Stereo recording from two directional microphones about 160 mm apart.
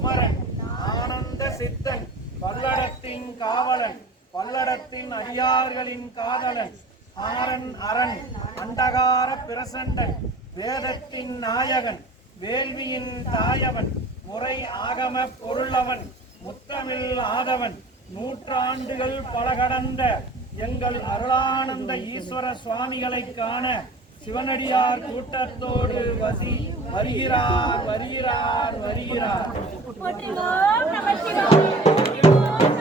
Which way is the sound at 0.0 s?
30° left (ahead or behind).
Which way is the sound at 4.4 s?
25° left (ahead or behind).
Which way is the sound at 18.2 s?
30° left (ahead or behind).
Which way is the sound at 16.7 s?
30° left (ahead or behind).